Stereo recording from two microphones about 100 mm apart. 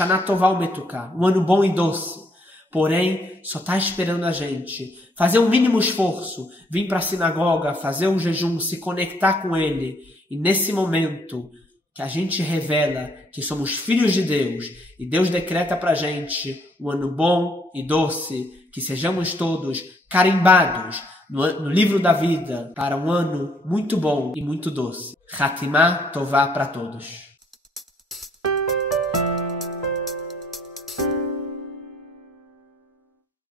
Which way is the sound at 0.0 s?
15° right (ahead or behind).